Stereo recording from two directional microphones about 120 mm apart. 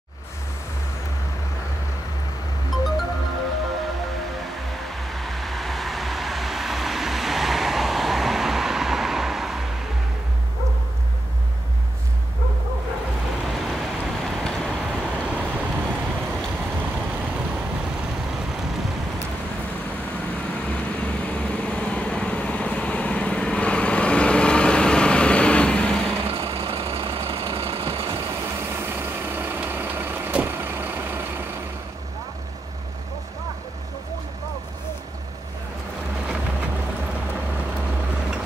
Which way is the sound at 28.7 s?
20° right (ahead or behind).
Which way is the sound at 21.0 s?
10° left (ahead or behind).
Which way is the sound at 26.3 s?
50° right (ahead or behind).